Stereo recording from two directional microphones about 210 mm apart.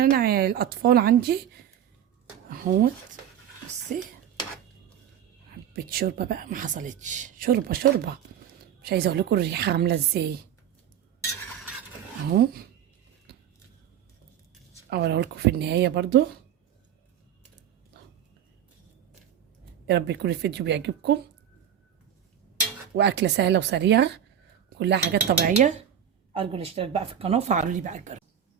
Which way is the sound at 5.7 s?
45° right (ahead or behind).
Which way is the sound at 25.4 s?
35° right (ahead or behind).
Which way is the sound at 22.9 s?
55° right (ahead or behind).